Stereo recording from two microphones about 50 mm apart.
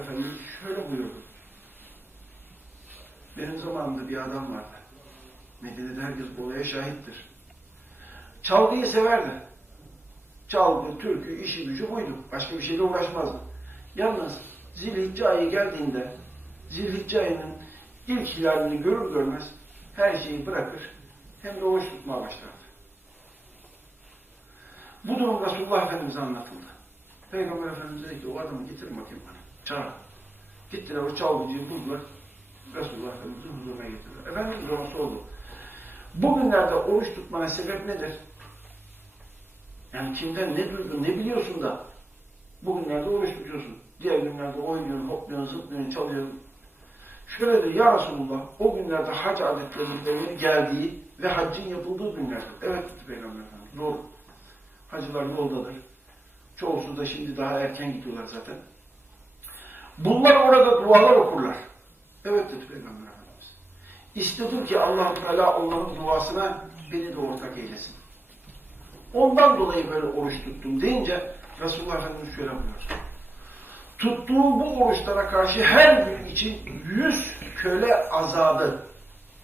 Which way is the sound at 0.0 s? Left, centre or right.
Right.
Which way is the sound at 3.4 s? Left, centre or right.
Right.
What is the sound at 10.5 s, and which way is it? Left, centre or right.
A man's voice, right.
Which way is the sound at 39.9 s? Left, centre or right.
Right.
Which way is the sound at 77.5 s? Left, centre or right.
Right.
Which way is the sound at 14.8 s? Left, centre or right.
Right.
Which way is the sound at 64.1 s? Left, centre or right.
Right.